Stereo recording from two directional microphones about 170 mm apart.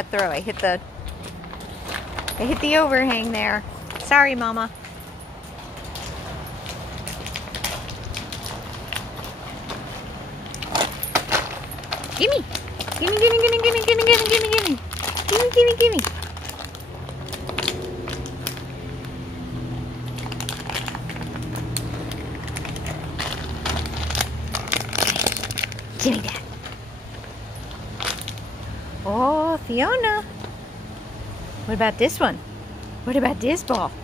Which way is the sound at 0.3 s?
10° left (ahead or behind).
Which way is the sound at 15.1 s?
20° left (ahead or behind).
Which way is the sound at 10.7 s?
25° right (ahead or behind).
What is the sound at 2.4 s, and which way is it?
Speech, 10° left (ahead or behind).